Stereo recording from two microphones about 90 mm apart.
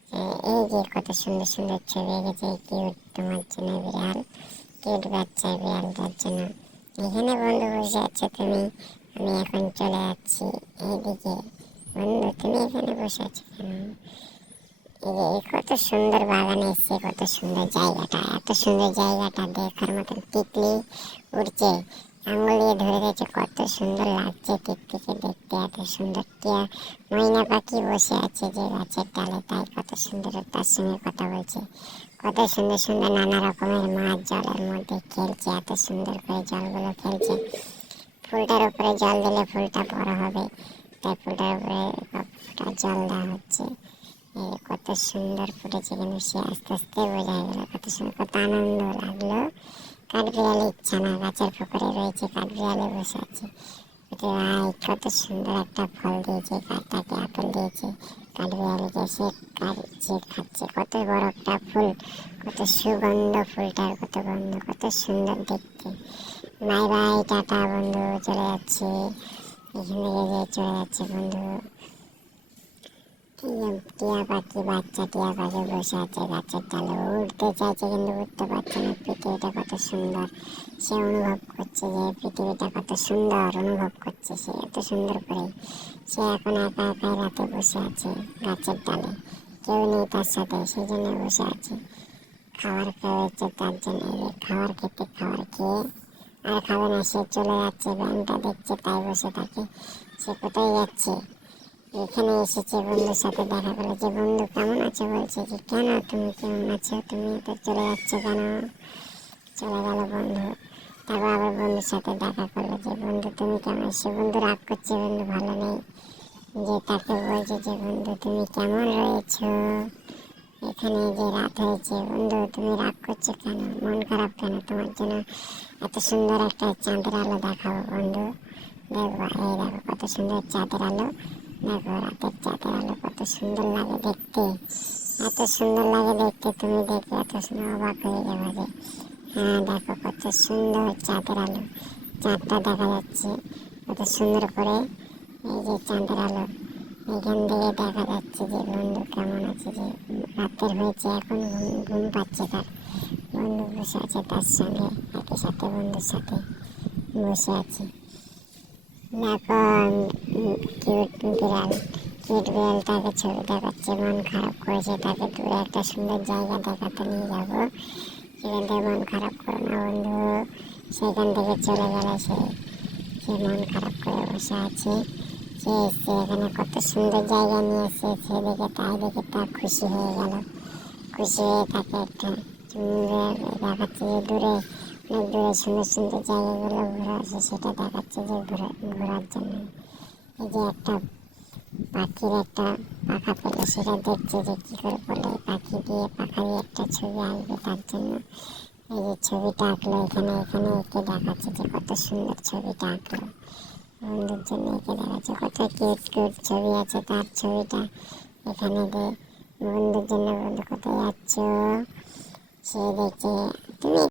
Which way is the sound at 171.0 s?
15° right (ahead or behind).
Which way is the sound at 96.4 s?
20° right (ahead or behind).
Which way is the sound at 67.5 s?
20° right (ahead or behind).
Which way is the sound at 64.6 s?
5° left (ahead or behind).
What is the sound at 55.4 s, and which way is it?
Speech, 20° right (ahead or behind).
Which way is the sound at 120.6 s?
10° right (ahead or behind).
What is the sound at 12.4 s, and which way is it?
Speech, centre (ahead or behind).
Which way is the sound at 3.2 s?
10° right (ahead or behind).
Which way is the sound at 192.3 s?
25° right (ahead or behind).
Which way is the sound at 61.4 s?
15° right (ahead or behind).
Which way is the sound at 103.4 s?
25° right (ahead or behind).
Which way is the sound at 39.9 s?
30° right (ahead or behind).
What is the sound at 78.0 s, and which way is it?
Speech, 25° right (ahead or behind).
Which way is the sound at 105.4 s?
10° right (ahead or behind).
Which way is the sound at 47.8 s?
Centre (ahead or behind).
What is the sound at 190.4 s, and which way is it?
Speech, 20° right (ahead or behind).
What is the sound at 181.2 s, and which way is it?
Speech, 5° right (ahead or behind).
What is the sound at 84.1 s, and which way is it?
Speech, 15° right (ahead or behind).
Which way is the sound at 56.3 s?
5° right (ahead or behind).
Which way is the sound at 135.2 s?
30° right (ahead or behind).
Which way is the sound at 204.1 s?
20° right (ahead or behind).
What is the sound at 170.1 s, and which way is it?
Speech, 30° right (ahead or behind).